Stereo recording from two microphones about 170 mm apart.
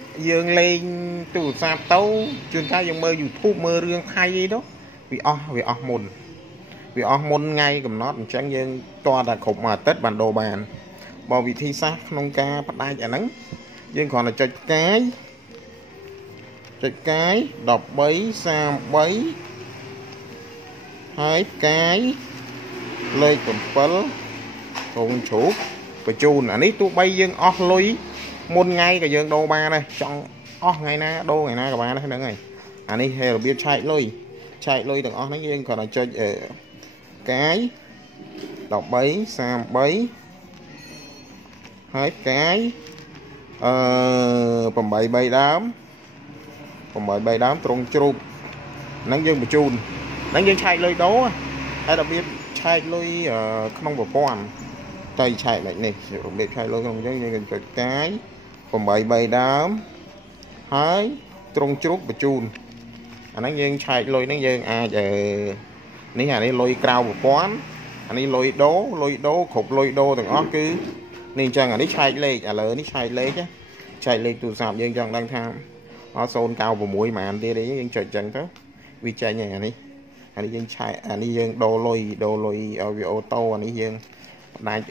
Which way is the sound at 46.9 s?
20° right (ahead or behind).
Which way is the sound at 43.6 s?
20° right (ahead or behind).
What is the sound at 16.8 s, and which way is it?
Speech, 25° right (ahead or behind).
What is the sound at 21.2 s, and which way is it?
A man's voice, 25° right (ahead or behind).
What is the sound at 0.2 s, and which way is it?
A man's voice, 15° right (ahead or behind).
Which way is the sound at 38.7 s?
20° right (ahead or behind).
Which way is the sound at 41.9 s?
20° right (ahead or behind).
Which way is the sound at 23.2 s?
25° right (ahead or behind).